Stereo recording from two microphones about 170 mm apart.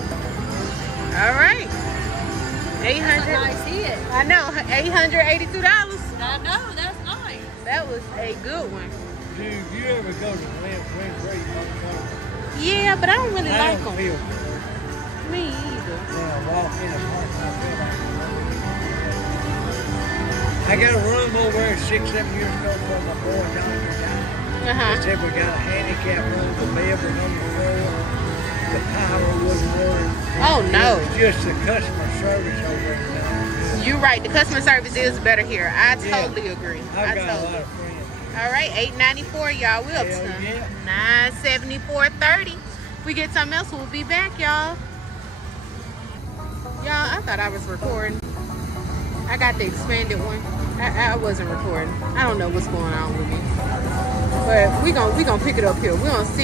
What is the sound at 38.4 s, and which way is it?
Speech, centre (ahead or behind).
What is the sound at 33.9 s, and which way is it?
Speech, 10° left (ahead or behind).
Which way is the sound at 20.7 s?
60° left (ahead or behind).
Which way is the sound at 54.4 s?
15° right (ahead or behind).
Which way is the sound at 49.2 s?
15° right (ahead or behind).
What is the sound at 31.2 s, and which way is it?
Speech, 55° left (ahead or behind).